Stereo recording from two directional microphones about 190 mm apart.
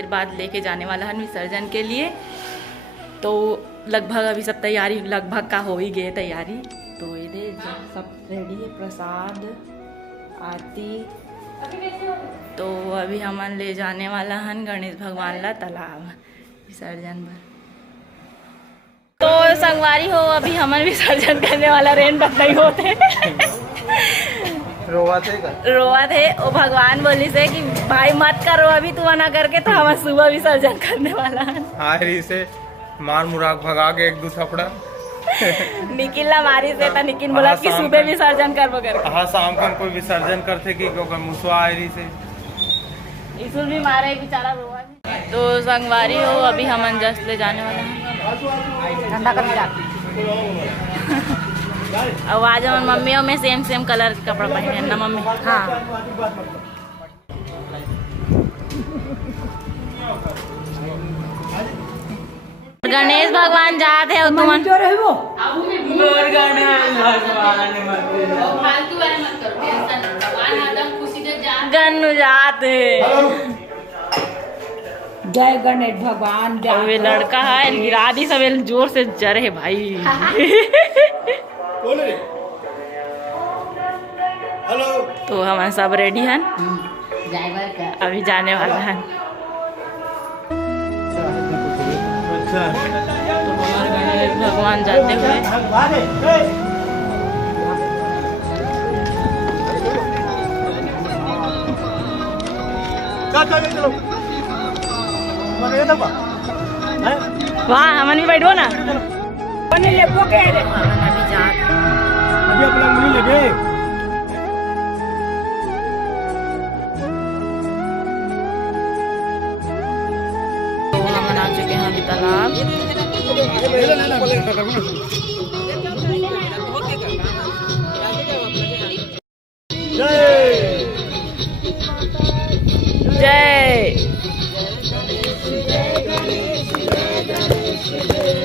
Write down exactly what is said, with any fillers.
फिर बाद लेके जाने वाला है विसर्जन के लिए। तो लगभग अभी सब तैयारी लगभग का हो ही गए तैयारी। तो ये सब रेडी है, प्रसाद आरती। तो अभी हमन ले जाने वाला हन गणेश भगवान ला तालाब विसर्जन पर। तो संगवारी हो अभी हमन विसर्जन करने वाला रेन बदलाई होते रोवा थे रोवा थे वो भगवान बोली से कि भाई मत करो अभी तू मना करके, तो हम सुबह विसर्जन करने वाला है। से मार मुराग भगा के एक दो थपड़ा निकिल ला मारी से था। निकिल बोला कि सुबह विसर्जन करबो करके। हाँ शाम को कोई विसर्जन करते कि मुसवा आयरी से इसुल भी मारे बेचारा रोवा। तो संगवारी हो अभी हमन जस्ट ले जाने वाला है ठंडा कर अब आज हमारे मम्मी और मैं सेम सेम कलर कपड़ा पहने ना मम्मी। हाँ गणेश भगवान जाते हैं तुमन गन जाते जय गणेश भगवान। वे लड़का है गिरा दी सब जोर से जर है भाई। तो हम सब रेडी हैं अभी जाने वाला है। तो हमारे गणेश भगवान जाते हुए वाह हमन भी बैठो ना अभी जा अभी अपना नहीं लगे। आ चुके हैं अभी तालाब। जय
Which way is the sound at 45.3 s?
Centre (ahead or behind).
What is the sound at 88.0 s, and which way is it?
A woman's voice, 5° left (ahead or behind).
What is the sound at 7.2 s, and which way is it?
Music, 25° right (ahead or behind).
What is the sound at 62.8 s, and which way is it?
Speech, 5° left (ahead or behind).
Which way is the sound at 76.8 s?
5° left (ahead or behind).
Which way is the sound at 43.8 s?
Centre (ahead or behind).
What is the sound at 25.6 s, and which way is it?
A woman's voice, 10° right (ahead or behind).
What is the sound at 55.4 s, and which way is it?
A woman's voice, 15° left (ahead or behind).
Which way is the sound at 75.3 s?
25° right (ahead or behind).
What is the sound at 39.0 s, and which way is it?
A man's voice, 10° left (ahead or behind).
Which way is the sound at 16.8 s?
5° left (ahead or behind).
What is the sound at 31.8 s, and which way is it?
A man's voice, 15° left (ahead or behind).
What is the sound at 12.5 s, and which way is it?
A woman's voice, 5° right (ahead or behind).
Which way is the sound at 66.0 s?
45° left (ahead or behind).